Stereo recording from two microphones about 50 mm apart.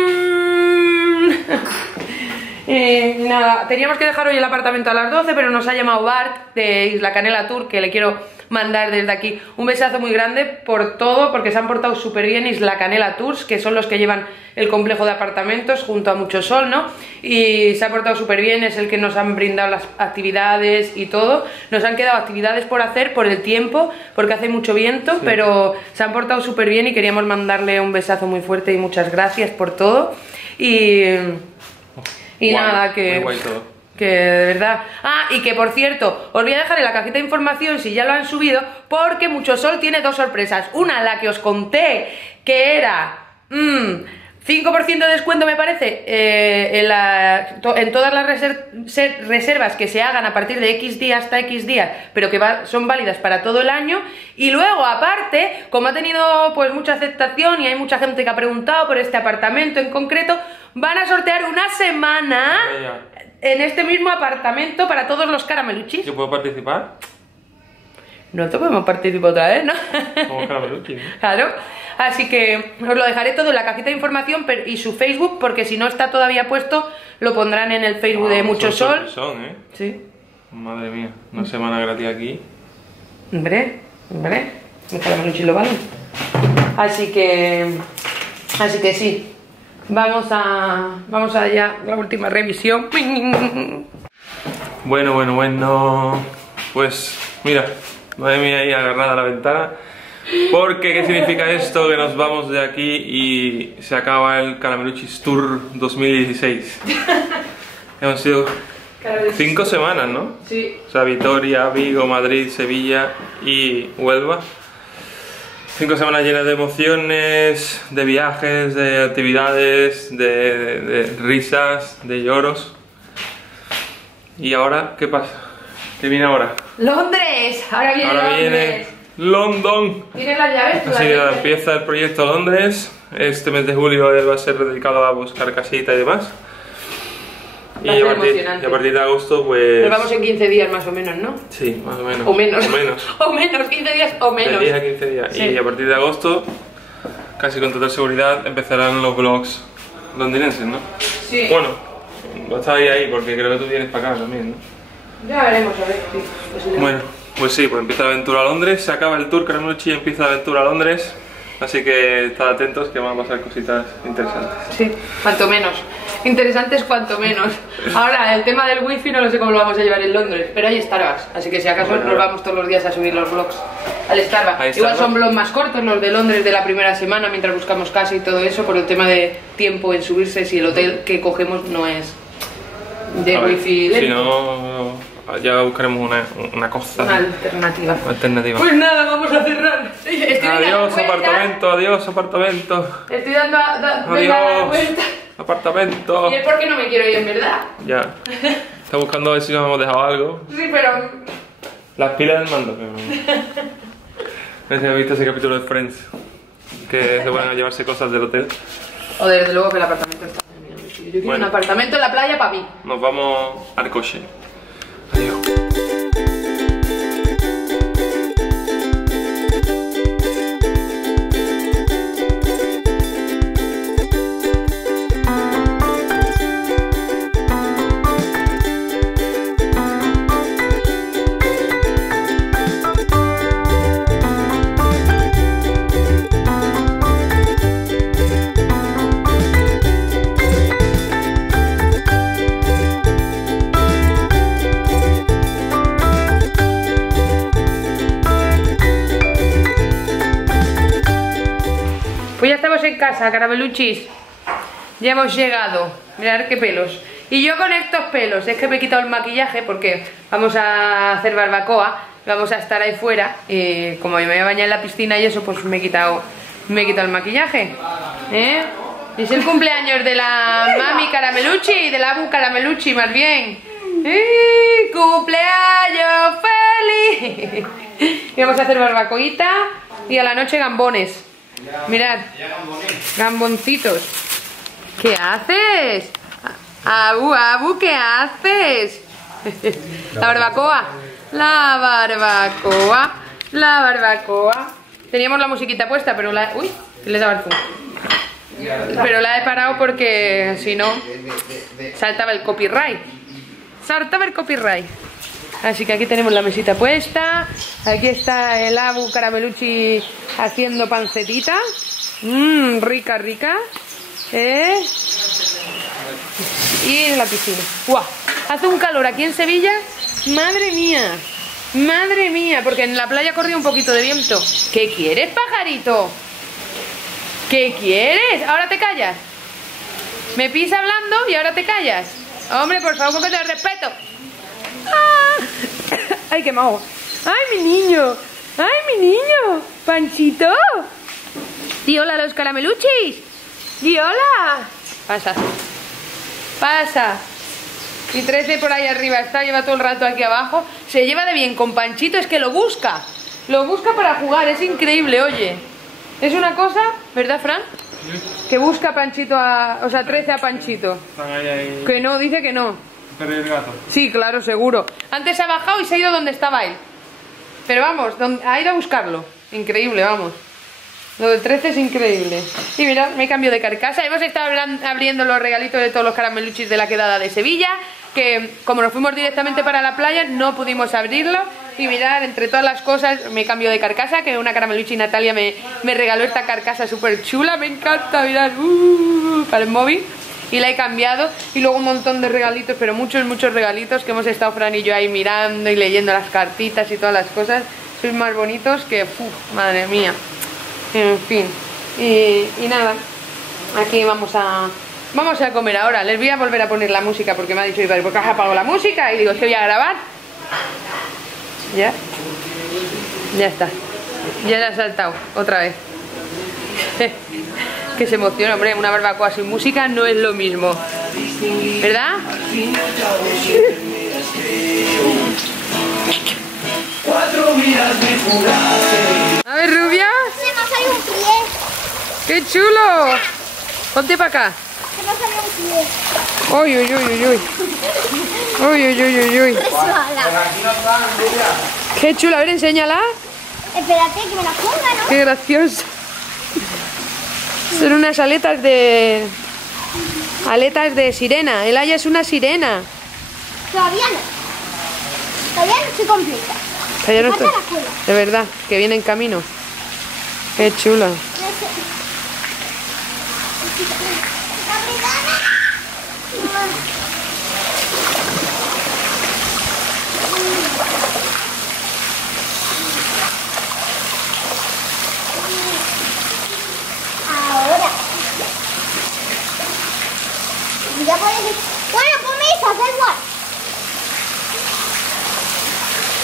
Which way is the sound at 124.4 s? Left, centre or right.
Centre.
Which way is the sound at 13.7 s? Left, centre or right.
Centre.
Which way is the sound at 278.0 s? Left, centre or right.
Centre.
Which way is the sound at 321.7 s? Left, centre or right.
Centre.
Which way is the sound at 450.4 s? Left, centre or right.
Centre.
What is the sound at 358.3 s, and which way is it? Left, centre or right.
A woman's voice, left.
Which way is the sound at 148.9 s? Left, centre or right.
Centre.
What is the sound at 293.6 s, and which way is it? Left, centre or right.
Speech, left.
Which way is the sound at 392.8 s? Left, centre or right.
Centre.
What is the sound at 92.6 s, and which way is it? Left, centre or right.
Speech, centre.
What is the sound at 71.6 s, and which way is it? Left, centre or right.
A woman's voice, centre.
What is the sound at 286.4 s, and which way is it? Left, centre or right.
Speech, centre.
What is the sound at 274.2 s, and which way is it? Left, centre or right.
Female singing, centre.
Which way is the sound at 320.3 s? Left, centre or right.
Left.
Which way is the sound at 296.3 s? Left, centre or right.
Centre.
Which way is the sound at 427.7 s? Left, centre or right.
Left.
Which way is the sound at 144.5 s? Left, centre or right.
Centre.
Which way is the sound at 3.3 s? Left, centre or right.
Right.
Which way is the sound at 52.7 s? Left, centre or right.
Centre.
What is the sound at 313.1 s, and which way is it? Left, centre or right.
Speech, left.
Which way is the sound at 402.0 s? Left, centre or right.
Centre.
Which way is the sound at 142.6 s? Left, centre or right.
Centre.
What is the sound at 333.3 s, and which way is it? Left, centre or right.
A woman's voice, centre.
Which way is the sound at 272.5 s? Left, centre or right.
Left.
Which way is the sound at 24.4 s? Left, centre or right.
Right.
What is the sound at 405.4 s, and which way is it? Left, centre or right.
Speech, centre.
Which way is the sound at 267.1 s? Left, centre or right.
Right.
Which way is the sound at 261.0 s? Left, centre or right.
Centre.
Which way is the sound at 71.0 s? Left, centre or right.
Centre.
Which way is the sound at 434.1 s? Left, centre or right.
Centre.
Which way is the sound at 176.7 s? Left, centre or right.
Centre.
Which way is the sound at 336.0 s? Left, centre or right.
Left.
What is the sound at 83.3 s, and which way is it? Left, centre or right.
Speech, centre.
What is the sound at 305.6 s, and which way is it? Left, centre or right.
Speech, left.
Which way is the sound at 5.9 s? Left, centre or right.
Centre.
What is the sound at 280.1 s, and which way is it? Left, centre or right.
Speech, centre.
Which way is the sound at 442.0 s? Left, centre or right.
Centre.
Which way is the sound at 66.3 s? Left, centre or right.
Centre.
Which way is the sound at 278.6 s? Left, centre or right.
Centre.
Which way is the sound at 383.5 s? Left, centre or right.
Centre.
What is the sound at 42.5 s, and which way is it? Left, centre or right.
A woman's voice, centre.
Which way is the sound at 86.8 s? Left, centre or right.
Right.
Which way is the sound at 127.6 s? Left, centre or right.
Left.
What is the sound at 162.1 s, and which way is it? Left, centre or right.
Speech, centre.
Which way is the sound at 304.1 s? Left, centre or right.
Centre.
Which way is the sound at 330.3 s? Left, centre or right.
Centre.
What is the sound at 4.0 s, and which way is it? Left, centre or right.
Speech, centre.